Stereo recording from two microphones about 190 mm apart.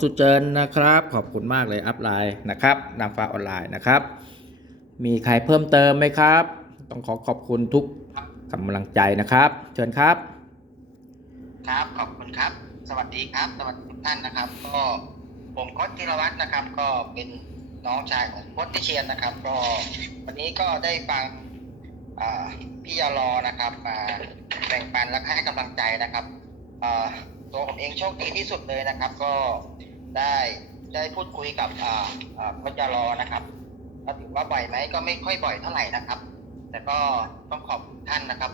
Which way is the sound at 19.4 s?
55° right (ahead or behind).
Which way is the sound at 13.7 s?
50° right (ahead or behind).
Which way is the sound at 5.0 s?
20° right (ahead or behind).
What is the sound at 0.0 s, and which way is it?
Speech, 35° right (ahead or behind).